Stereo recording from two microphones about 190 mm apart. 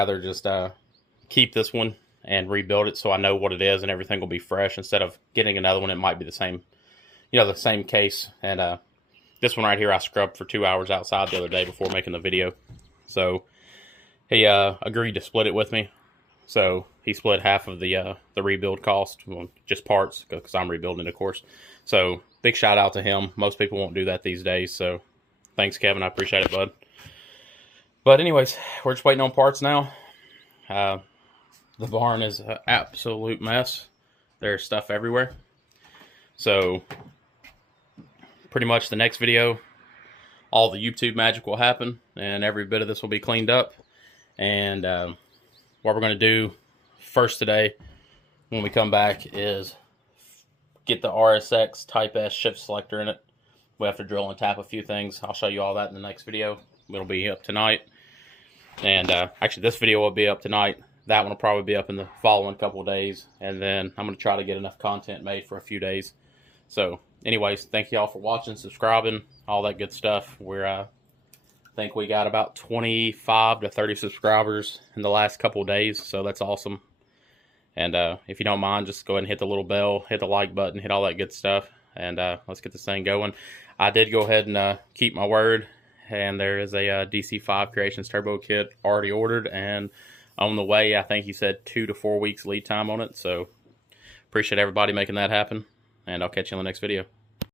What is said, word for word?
rather just uh, keep this one and rebuild it so I know what it is and everything will be fresh instead of getting another one. It might be the same, you know, the same case. And uh, this one right here I scrubbed for two hours outside the other day before making the video. So he uh, agreed to split it with me. So he split half of the uh, the rebuild cost, well, just parts, because I'm rebuilding it, of course. So big shout out to him. Most people won't do that these days. So thanks, Kevin. I appreciate it, bud. But anyways, we're just waiting on parts now. Uh, the barn is an absolute mess. There's stuff everywhere. So pretty much the next video, all the YouTube magic will happen, and every bit of this will be cleaned up. And uh, what we're going to do first today when we come back is get the R S X Type S shift selector in it. We have to drill and tap a few things. I'll show you all that in the next video. It'll be up tonight. And uh, actually this video will be up tonight. That one will probably be up in the following couple of days. And then I'm going to try to get enough content made for a few days. So anyways, thank you all for watching, subscribing, all that good stuff. We're, uh, I think we got about twenty-five to thirty subscribers in the last couple of days. So that's awesome. And uh, if you don't mind, just go ahead and hit the little bell, hit the like button, hit all that good stuff. And uh, let's get this thing going. I did go ahead and uh, keep my word. And there is a uh, D C five Creations Turbo Kit already ordered and on the way. I think he said two to four weeks lead time on it. So appreciate everybody making that happen. And I'll catch you in the next video.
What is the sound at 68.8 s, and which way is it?
Speech, 5° right (ahead or behind).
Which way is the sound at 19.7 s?
5° right (ahead or behind).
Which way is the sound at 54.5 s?
5° left (ahead or behind).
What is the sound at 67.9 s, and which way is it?
Speech, 20° right (ahead or behind).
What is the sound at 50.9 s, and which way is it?
Speech, 10° left (ahead or behind).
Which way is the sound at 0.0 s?
20° left (ahead or behind).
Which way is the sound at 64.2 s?
20° right (ahead or behind).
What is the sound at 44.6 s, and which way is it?
Speech, 35° left (ahead or behind).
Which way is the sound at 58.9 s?
Centre (ahead or behind).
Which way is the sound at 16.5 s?
15° right (ahead or behind).